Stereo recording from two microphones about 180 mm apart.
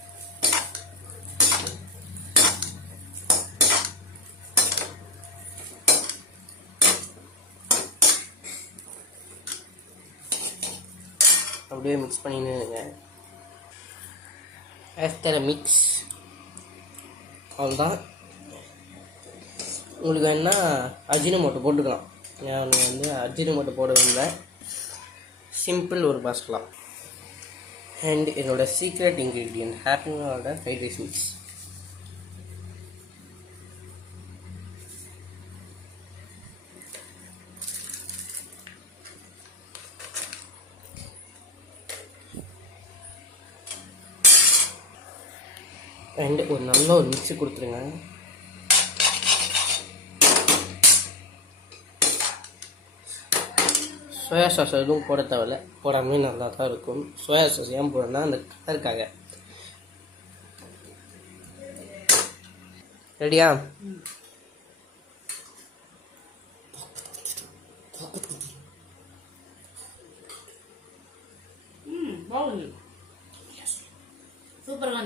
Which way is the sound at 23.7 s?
15° right (ahead or behind).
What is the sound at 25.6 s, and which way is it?
Speech, 5° right (ahead or behind).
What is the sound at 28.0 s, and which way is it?
Speech, 20° right (ahead or behind).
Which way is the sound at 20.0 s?
25° right (ahead or behind).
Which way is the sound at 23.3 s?
25° right (ahead or behind).